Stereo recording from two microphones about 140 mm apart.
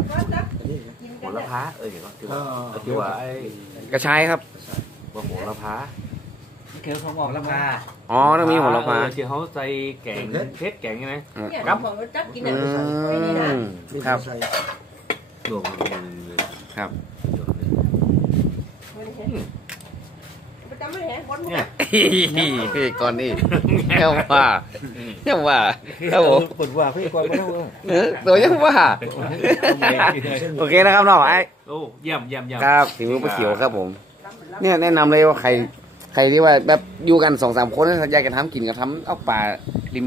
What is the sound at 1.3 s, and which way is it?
Speech, 10° right (ahead or behind).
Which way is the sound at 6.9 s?
85° left.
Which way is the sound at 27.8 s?
Centre (ahead or behind).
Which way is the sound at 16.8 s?
10° right (ahead or behind).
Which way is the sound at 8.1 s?
10° right (ahead or behind).